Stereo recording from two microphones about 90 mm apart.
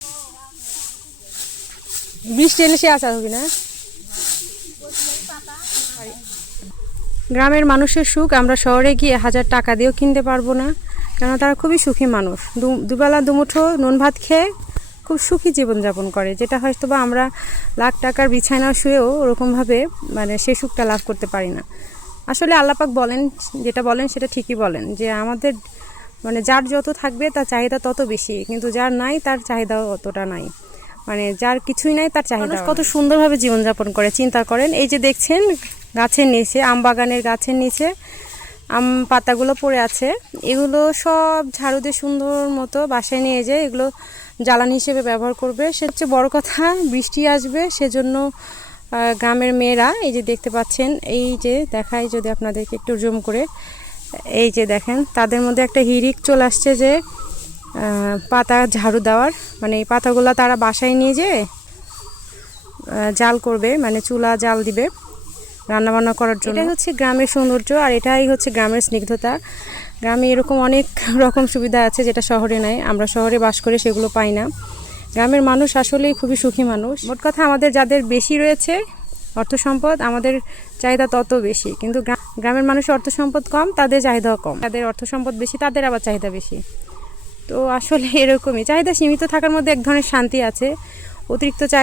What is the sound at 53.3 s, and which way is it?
Speech, 35° left (ahead or behind).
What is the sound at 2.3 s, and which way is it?
Speech, 45° left (ahead or behind).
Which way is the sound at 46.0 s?
35° left (ahead or behind).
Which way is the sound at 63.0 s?
30° left (ahead or behind).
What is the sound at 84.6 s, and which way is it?
Speech, 10° left (ahead or behind).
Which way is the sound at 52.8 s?
50° left (ahead or behind).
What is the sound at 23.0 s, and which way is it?
Speech, 35° left (ahead or behind).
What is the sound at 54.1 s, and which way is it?
Speech, 25° left (ahead or behind).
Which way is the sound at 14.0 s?
25° left (ahead or behind).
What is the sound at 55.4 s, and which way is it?
Speech, 35° left (ahead or behind).